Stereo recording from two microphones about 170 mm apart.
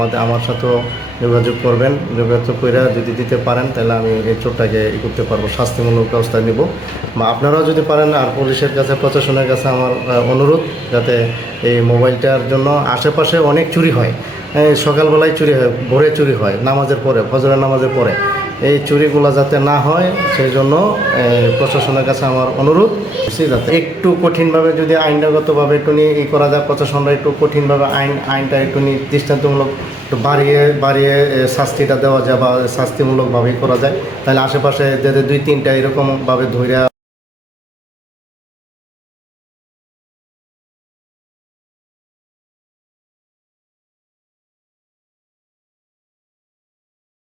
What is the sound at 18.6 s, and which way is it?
Speech, 20° right (ahead or behind).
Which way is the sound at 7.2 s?
25° right (ahead or behind).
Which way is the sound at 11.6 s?
20° right (ahead or behind).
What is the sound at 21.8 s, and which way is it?
Speech, 20° right (ahead or behind).